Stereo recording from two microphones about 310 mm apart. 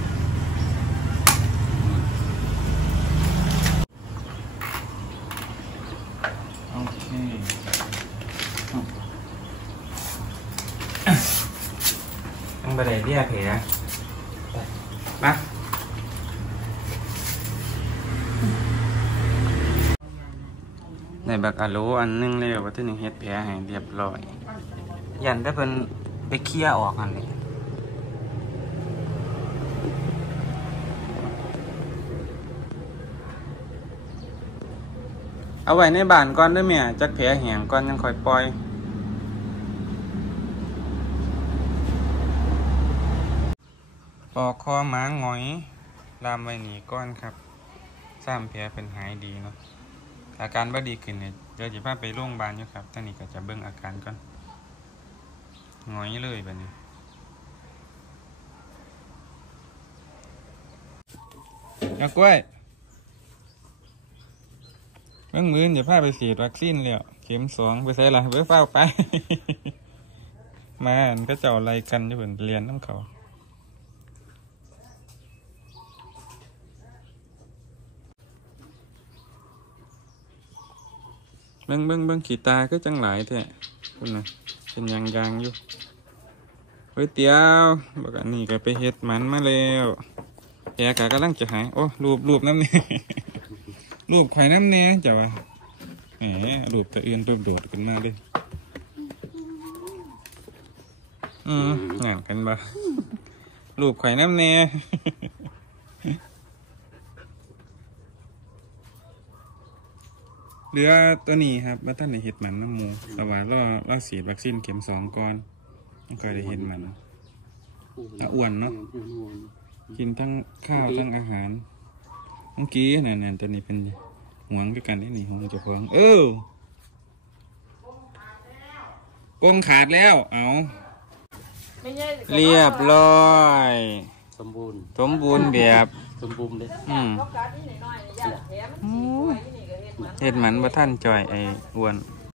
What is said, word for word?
ăn bà để đi à kìa bácในบักอะโลอันนึงเลยว่าที่หนึ่งเฮ็ดแผลให้เรียบร้อยยันได้เป็นไปเคลียร์ออกอันนี้เอาไว้ในบ้านก่อนได้ไหมจักแผลแห้งก่อนยังค่อยปล่อยปอกคอหมาหงอยลามไว้หนีก้อนครับสร้างแผลเป็นหายดีเนาะอาการบ่ดีขึ้นเนี่ยเดี๋ยวจะพาไปโรงพยาบาลอยู่ครับท่านนี้ก็จะเบิ่งอาการก่อนหงอยเลยแบบนี้ยากล้วยเมื่อมื้อจะพาไปฉีดวัคซีนแล้วเข็มสองไปใส่ละเบื่อเฝ้าไป มาก็เจ้าอะไรกันจะเหมือนเรียนน้ำเขาเบิ้งเบิ้งเบิ้งขีตาก็จังหลายแท้คุณนะเป็นยางยางอยู่เฮ้ยเตี้ยวบอกอันนี้ก็ไปเฮ็ดมันมาแล้วแผลกะกำลังจะหายโอ้รูปรูปน้ำเนี่ยรูปไข่น้ำเนี่ยเจ้าแหมรูปตะเอียนรูปโดดขึ้นมาเลยอืมงานกันบ่รูปไข่น้ำเนี่ยเหลือตัวนี้ครับว่าท่านได้เห็ดหมันน้ำมูแต่ว่าเราเราฉีดวัคซีนเข็มสองก่อนไม่เคยได้เห็ดหมันอ้วนเนาะกินทั้งข้าวทั้งอาหารเมื่อกี้เนี่ยเนี่ยตัวนี้เป็นหวงด้วยกันนี่นี่หวงจะเพิ่งเออกงขาดแล้วเอาเรียบร้อยสมบูรณ์สมบูรณ์แบบสมบูรณ์เลยอืมเห็ดหมันว่าท่านจ่อยไอ้อ้วน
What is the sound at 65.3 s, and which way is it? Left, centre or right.
Speech, right.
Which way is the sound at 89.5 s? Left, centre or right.
Right.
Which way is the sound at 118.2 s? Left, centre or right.
Right.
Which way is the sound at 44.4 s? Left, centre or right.
Centre.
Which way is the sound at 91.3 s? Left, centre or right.
Centre.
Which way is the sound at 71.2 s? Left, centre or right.
Right.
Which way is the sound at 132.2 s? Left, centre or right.
Left.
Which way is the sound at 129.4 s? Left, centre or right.
Right.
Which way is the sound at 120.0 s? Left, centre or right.
Right.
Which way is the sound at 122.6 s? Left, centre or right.
Right.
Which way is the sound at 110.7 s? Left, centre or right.
Right.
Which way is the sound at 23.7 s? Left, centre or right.
Centre.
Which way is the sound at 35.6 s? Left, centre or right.
Centre.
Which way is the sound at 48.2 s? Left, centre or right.
Centre.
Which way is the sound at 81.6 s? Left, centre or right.
Centre.